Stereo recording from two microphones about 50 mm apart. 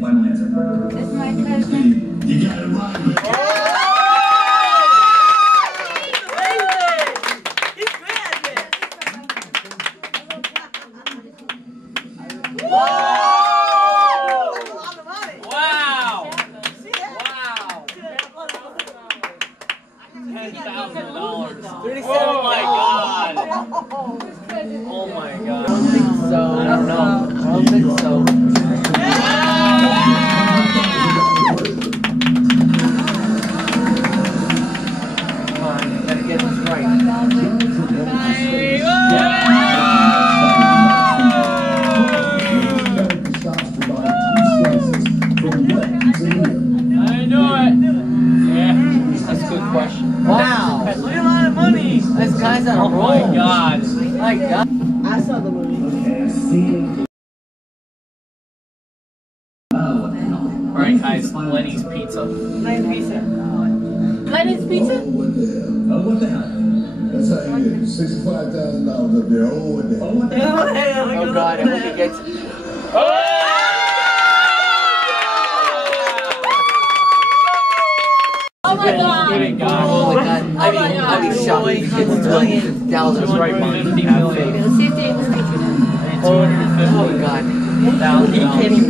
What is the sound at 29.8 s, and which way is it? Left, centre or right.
Music, centre.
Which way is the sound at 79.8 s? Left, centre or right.
Centre.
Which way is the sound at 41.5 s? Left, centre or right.
Centre.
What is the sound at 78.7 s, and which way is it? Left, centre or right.
Chatter, centre.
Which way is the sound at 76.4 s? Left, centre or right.
Left.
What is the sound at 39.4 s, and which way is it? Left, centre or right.
Crowd, centre.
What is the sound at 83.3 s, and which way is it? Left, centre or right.
A man's voice, centre.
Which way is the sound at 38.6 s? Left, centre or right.
Centre.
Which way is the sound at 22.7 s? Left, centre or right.
Left.